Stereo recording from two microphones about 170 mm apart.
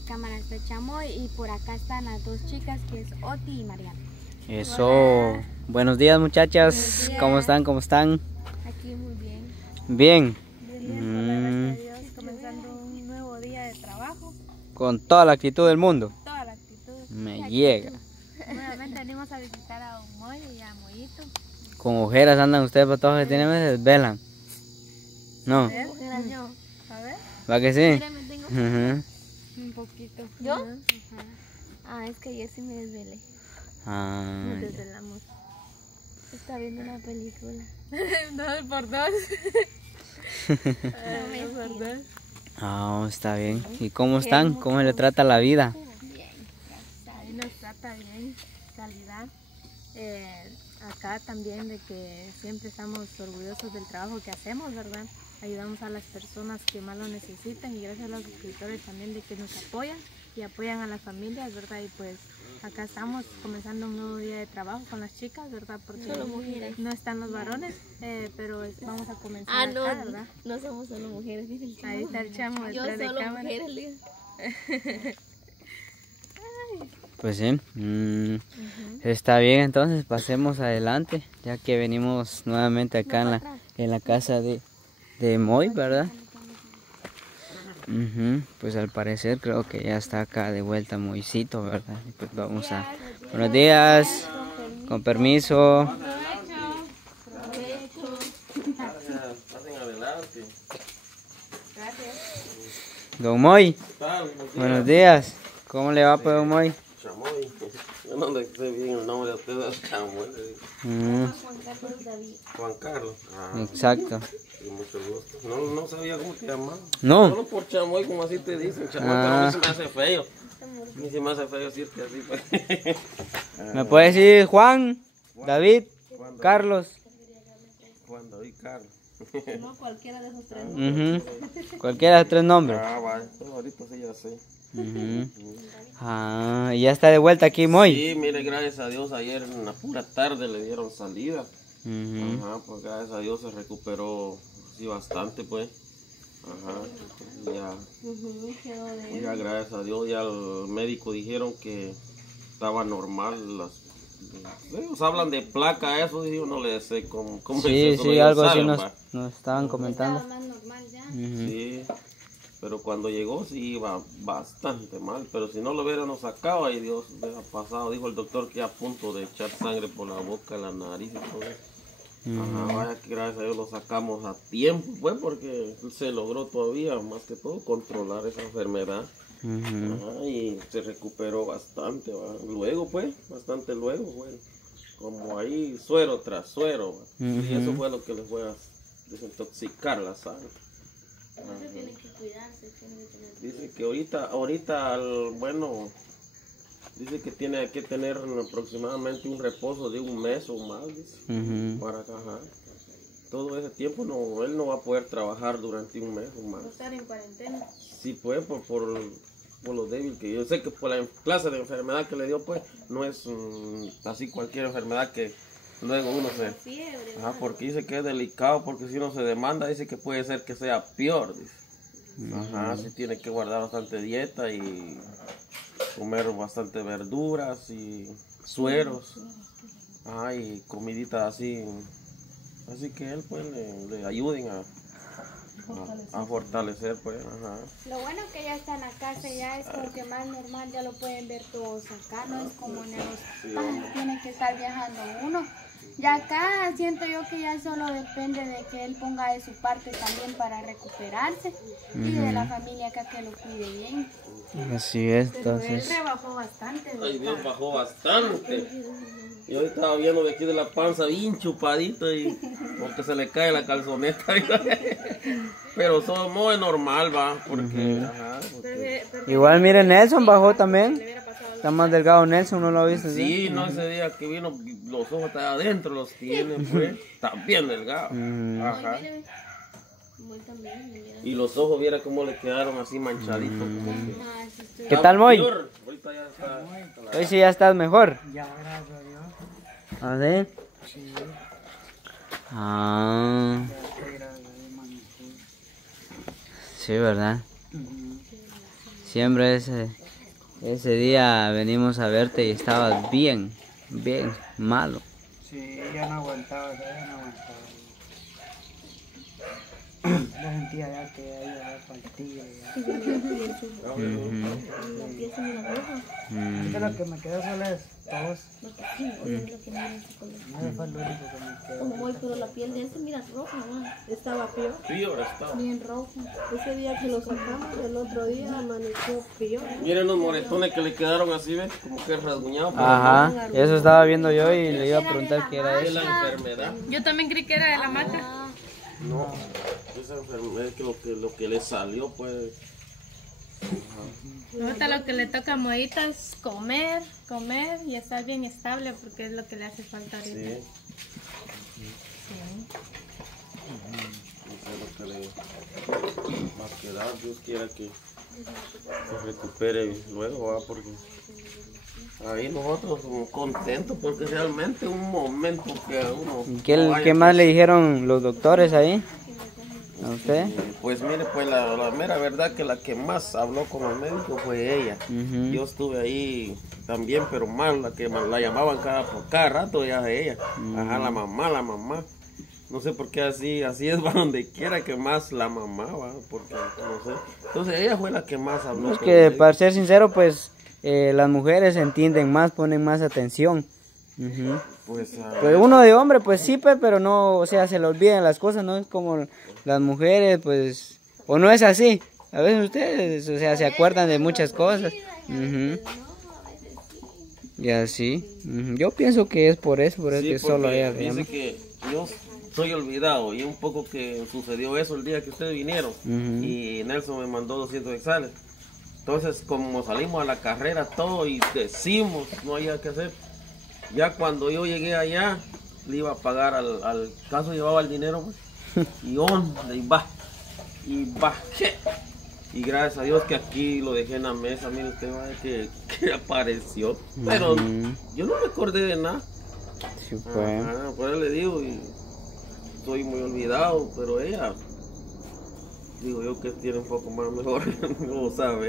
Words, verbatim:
Cámaras de chamoy y por acá están las dos chicas que es Oti y Mariana. Eso. Hola. Buenos días muchachas. Buenos días. ¿Cómo están? ¿Cómo están? Aquí muy bien. Bien. Bien, mm. gracias a Dios, comenzando un nuevo día de trabajo. Con toda la actitud del mundo. Toda la actitud. Me actitud. llega. Nuevamente venimos a visitar a Don Moy y a Moyito. Con ojeras andan ustedes para todos que tienen, me desvelan. No. A ver, a ver. ¿Va que sí? Mírame, tengo uh-huh. un poquito. ¿Yo? Uh-huh. Ah, es que ayer sí me desvelé. Ah. Nos desvelamos. Está viendo una película. Dos por dos. Ay, dos por dos. Ah, está bien. ¿Y cómo están? ¿Cómo le trata la vida? Bien, ahí nos trata bien, calidad. Eh, acá también de que siempre estamos orgullosos del trabajo que hacemos, ¿verdad? Ayudamos a las personas que más lo necesitan y gracias a los suscriptores también de que nos apoyan y apoyan a las familias, ¿verdad? Y pues acá estamos comenzando un nuevo día de trabajo con las chicas, ¿verdad? Porque solo mujeres. No están los varones, eh, pero vamos a comenzar ah, acá, no, ¿verdad? No somos solo mujeres, dice el chamo. Ahí está el chamo detrás de cámara. Mujeres, pues sí, mm, uh-huh. está bien, entonces pasemos adelante, ya que venimos nuevamente acá no, en, la, en la casa de, de Moy, ¿verdad? Uh-huh. Pues al parecer creo que ya está acá de vuelta Moycito, ¿verdad? Y pues vamos a... Buenos días, con permiso. Don Moy, buenos días, ¿cómo le va pues Don Moy? Chamoy, yo no le sé bien el nombre de ustedes, Chamoy. Mm. Juan Carlos. Ah, exacto. Sí, mucho gusto. No, no sabía cómo te llamaba. No. Solo por Chamoy, como así te dicen, Chamoy, ah. pero a mí se me hace feo. A mí se me hace feo decirte así. Pues. ¿Me puedes decir Juan, Juan David, Juan, Carlos? Juan, David, Carlos. No, cualquiera de esos tres nombres. Uh-huh. Cualquiera de esos tres nombres. Ah, vale. Ahorita sí ya sé. Uh-huh. Ah, ¿y ya está de vuelta aquí Moy? Sí, mire, gracias a Dios ayer en la pura tarde le dieron salida. Uh-huh. Ajá, pues gracias a Dios se recuperó sí bastante pues. Ajá, ya, uh-huh. ya gracias a Dios ya el médico dijeron que estaba normal las... Ellos hablan de placa, eso yo no le sé cómo, cómo sí, es eso. Sí, algo así nos, nos estaban comentando. Estaba más normal ya. Uh-huh. Sí. Pero cuando llegó sí iba bastante mal, pero si no lo hubiéramos sacado ahí Dios hubiera pasado, dijo el doctor que a punto de echar sangre por la boca, la nariz y todo eso. Mm. Ajá, vaya que gracias a Dios lo sacamos a tiempo, pues porque se logró todavía más que todo controlar esa enfermedad. Mm-hmm. Ajá, y se recuperó bastante, ¿va? Luego pues, bastante luego, bueno, como ahí suero tras suero, mm-hmm. y eso fue lo que les fue a desintoxicar la sangre. Tiene que cuidarse, tiene que tener... Dice que ahorita, ahorita, bueno, dice que tiene que tener aproximadamente un reposo de un mes o más, dice, uh-huh. para trabajar. Todo ese tiempo no, él no va a poder trabajar durante un mes o más. ¿Va a estar en cuarentena? Sí, pues, por, por, por lo débil que yo sé que por la clase de enfermedad que le dio, pues, no es um, así cualquier enfermedad que... Luego uno se... Fiebre, ajá, porque dice que es delicado, porque si uno se demanda, dice que puede ser que sea peor, dice. Ajá, sí tiene que guardar bastante dieta y comer bastante verduras y sueros. Ajá, y comidita así, así que él pues le, le ayuden a, a, a fortalecer pues, ajá. Lo bueno que ya está en la casa, ya es como que más normal, ya lo pueden ver todos acá, no es como en el hospital, tiene que estar viajando uno. Ya acá siento yo que ya solo depende de que él ponga de su parte también para recuperarse uh-huh. y de la familia acá que lo cuide bien. Así es, entonces. Pero él rebajó bastante. Ay, Dios, bajó bastante. Y hoy estaba viendo de aquí de la panza bien chupadito y porque se le cae la calzoneta. Pero eso no es normal, va, porque, uh-huh. ajá, porque... Igual miren, Nelson bajó también. Está más delgado Nelson, ¿no lo ha visto? Sí, no, ese día que vino, los ojos están adentro, los tiene, pues, está bien delgado. Mm. Ajá. Y los ojos, viera cómo le quedaron así manchaditos. Mm. Como que... ¿Qué tal, Moy? Ahorita ya está... Hoy sí ya estás mejor. Ya, gracias a Dios. ¿Ah, sí? Sí. Ah. Sí, ¿verdad? Uh-huh. Siempre ese... Ese día venimos a verte y estabas bien, bien malo. Sí, ya no aguantaba, ya no aguantaba. Ya sentía ya que ya iba a partir. Ya. Uh-huh. La pieza en la boca. Uh-huh. Lo que me quedó solo es tos. Sí, uh-huh. es lo que me no fue lo único que me quedó. Como hoy, pero la piel de ese, mira, roja, ¿no? Estaba peor. Sí, ahora estaba. Bien roja. Ese día que lo sacamos, el otro día amaneció peor. Miren los moretones que le quedaron así, ¿ves? Como que rasguñado. Ajá, eso estaba viendo yo y le iba a preguntar qué era eso. La enfermedad. Yo también creí que era de la maca. No, esa enfermedad es que lo que, lo que le salió, pues... Nota lo que le toca a Moita es comer, comer y estar bien estable porque es lo que le hace falta ahorita. Sí. Sí. Eso es lo que le va a quedar. Dios quiera que se recupere luego, ¿va? Porque ahí nosotros somos contentos porque realmente es un momento que a uno... ¿Qué, ¿qué más le dijeron los doctores ahí? ¿A usted? Pues mire, pues la, la mera verdad que la que más habló con el médico fue ella. Uh-huh. Yo estuve ahí también, pero más la que la llamaban cada, cada rato ya de ella. Uh-huh. Ajá, la mamá, la mamá. No sé por qué así, así es, va donde quiera que más la mamá, va, porque no sé. Entonces ella fue la que más habló. Es que para ser sincero, pues eh, las mujeres entienden más, ponen más atención. Uh-huh. Pues, pues uno de hombre pues sí, pero no, o sea, se le olvidan las cosas, no es como las mujeres, pues, o no es así. A veces ustedes, o sea, se acuerdan de muchas cosas. Uh-huh. Y así. Uh-huh. Yo pienso que es por eso, por eso sí, que solo ella. Dice que yo soy olvidado y un poco que sucedió eso el día que ustedes vinieron. Uh-huh. Y Nelson me mandó doscientos exales. Entonces, como salimos a la carrera todo y decimos, no había que hacer. Ya cuando yo llegué allá, le iba a pagar al, al caso, llevaba el dinero, pues, y onda, y va, y bajé. Y gracias a Dios que aquí lo dejé en la mesa, mire usted, va, que, que apareció. Pero uh-huh. yo no me acordé de nada. Sí, pues. Ajá, por eso le digo, y estoy muy olvidado, pero ella, digo yo que tiene un poco más mejor, no sabe.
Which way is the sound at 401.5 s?
5° left (ahead or behind).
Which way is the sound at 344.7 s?
75° left (ahead or behind).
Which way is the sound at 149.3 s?
5° right (ahead or behind).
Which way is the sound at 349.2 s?
60° left (ahead or behind).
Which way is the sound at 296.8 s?
5° right (ahead or behind).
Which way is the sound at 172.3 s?
5° right (ahead or behind).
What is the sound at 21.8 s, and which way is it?
Speech, 10° right (ahead or behind).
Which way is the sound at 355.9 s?
40° left (ahead or behind).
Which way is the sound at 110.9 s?
15° right (ahead or behind).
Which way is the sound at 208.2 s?
15° right (ahead or behind).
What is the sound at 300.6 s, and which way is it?
Speech, 25° left (ahead or behind).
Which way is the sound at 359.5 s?
5° left (ahead or behind).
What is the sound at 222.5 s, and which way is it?
Speech, 10° left (ahead or behind).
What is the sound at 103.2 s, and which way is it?
Speech, centre (ahead or behind).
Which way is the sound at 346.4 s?
25° left (ahead or behind).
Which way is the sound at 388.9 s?
5° right (ahead or behind).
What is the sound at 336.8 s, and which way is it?
A woman's voice, 90° left.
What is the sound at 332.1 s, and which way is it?
Speech, 30° right (ahead or behind).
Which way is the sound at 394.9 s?
10° right (ahead or behind).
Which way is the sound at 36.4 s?
Centre (ahead or behind).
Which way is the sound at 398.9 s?
10° left (ahead or behind).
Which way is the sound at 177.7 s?
25° right (ahead or behind).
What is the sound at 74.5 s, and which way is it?
Speech, centre (ahead or behind).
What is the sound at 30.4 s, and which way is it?
Speech, 5° left (ahead or behind).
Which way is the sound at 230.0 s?
5° left (ahead or behind).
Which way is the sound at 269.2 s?
15° right (ahead or behind).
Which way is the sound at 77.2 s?
5° right (ahead or behind).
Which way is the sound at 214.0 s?
10° left (ahead or behind).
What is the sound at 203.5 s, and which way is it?
Speech, 20° right (ahead or behind).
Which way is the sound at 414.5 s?
10° left (ahead or behind).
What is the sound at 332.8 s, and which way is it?
Speech, 10° left (ahead or behind).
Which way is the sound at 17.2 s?
10° right (ahead or behind).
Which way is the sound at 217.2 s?
10° left (ahead or behind).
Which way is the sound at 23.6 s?
10° right (ahead or behind).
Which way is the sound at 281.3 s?
40° right (ahead or behind).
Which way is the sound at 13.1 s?
20° left (ahead or behind).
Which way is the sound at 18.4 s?
Centre (ahead or behind).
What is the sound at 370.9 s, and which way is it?
A man's voice, 10° left (ahead or behind).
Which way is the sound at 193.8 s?
15° right (ahead or behind).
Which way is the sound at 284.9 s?
10° right (ahead or behind).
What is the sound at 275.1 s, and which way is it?
Speech, 25° left (ahead or behind).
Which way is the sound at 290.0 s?
15° left (ahead or behind).